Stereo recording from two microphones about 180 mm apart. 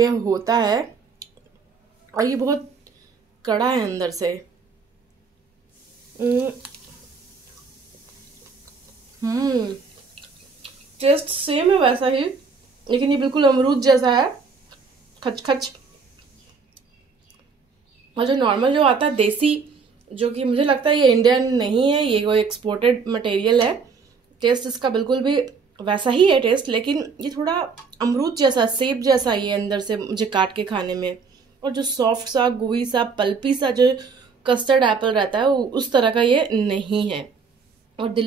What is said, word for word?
ये होता है और ये बहुत कड़ा है अंदर से। हम्म टेस्ट सेम है वैसा ही, लेकिन ये बिल्कुल अमरूद जैसा है, खच खच। और जो नॉर्मल जो आता है देसी, जो कि मुझे लगता है ये इंडियन नहीं है, ये कोई एक्सपोर्टेड मटेरियल है। टेस्ट इसका बिल्कुल भी वैसा ही है टेस्ट, लेकिन ये थोड़ा अमरूद जैसा, सेब जैसा ये अंदर से मुझे काट के खाने में। और जो सॉफ्ट सा, गुई सा, पल्पी सा जो कस्टर्ड एप्पल रहता है वो उस तरह का ये नहीं है। और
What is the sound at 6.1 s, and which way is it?
Speech, 10° right (ahead or behind).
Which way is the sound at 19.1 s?
30° right (ahead or behind).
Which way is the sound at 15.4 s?
25° right (ahead or behind).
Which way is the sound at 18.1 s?
25° right (ahead or behind).